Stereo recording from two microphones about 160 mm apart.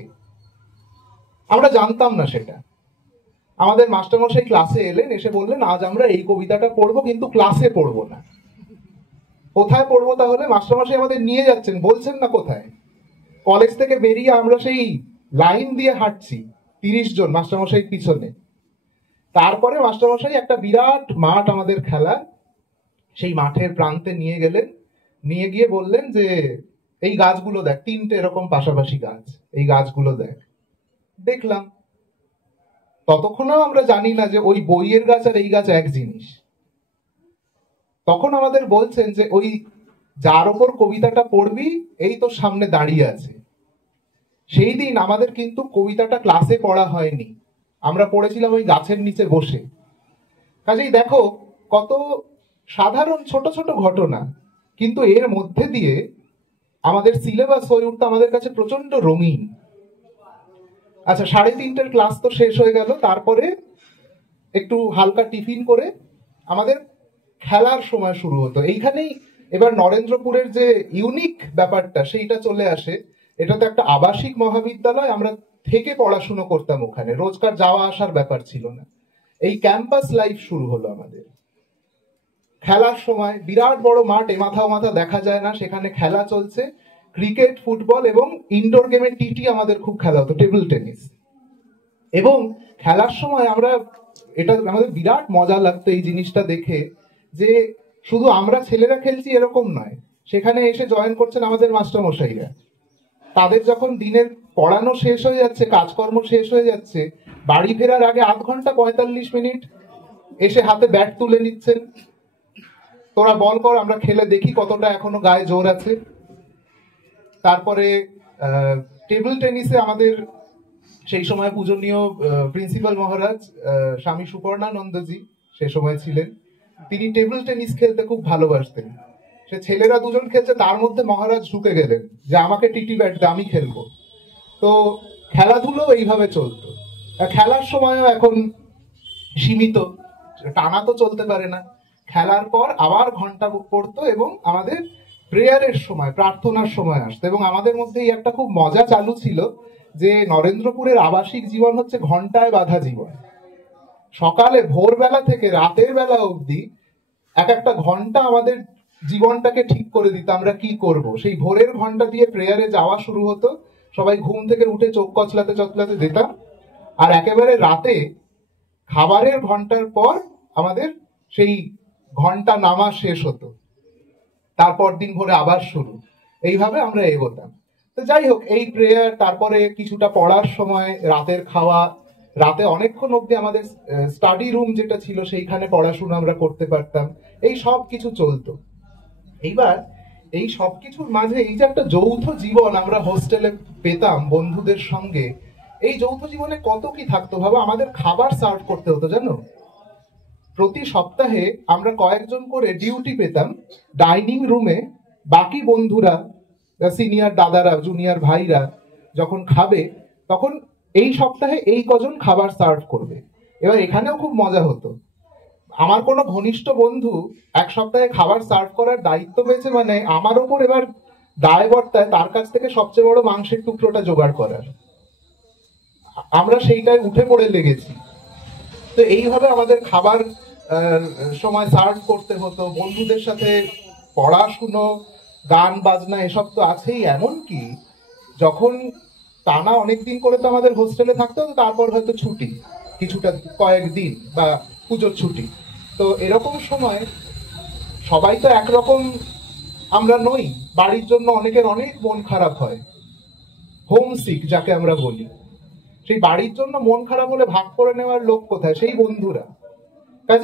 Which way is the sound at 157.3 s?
40° right (ahead or behind).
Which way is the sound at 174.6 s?
45° right (ahead or behind).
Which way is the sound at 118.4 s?
50° right (ahead or behind).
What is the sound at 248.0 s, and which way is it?
A man's voice, 45° right (ahead or behind).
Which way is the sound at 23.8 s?
45° right (ahead or behind).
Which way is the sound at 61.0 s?
45° right (ahead or behind).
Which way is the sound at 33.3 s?
50° right (ahead or behind).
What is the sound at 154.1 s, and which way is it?
Speech, 45° right (ahead or behind).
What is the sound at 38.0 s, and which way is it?
Speech, 45° right (ahead or behind).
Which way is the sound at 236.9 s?
45° right (ahead or behind).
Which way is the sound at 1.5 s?
45° right (ahead or behind).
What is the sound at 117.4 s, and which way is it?
Speech, 45° right (ahead or behind).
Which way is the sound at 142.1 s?
50° right (ahead or behind).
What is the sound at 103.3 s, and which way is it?
Speech, 40° right (ahead or behind).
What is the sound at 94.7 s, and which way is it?
Speech, 45° right (ahead or behind).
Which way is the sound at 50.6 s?
45° right (ahead or behind).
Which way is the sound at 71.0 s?
45° right (ahead or behind).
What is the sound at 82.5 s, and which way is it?
Speech, 45° right (ahead or behind).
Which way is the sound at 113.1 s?
45° right (ahead or behind).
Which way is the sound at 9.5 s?
45° right (ahead or behind).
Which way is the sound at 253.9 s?
45° right (ahead or behind).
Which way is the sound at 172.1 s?
45° right (ahead or behind).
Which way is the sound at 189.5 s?
45° right (ahead or behind).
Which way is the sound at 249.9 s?
45° right (ahead or behind).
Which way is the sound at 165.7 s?
45° right (ahead or behind).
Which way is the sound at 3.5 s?
45° right (ahead or behind).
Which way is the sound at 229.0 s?
45° right (ahead or behind).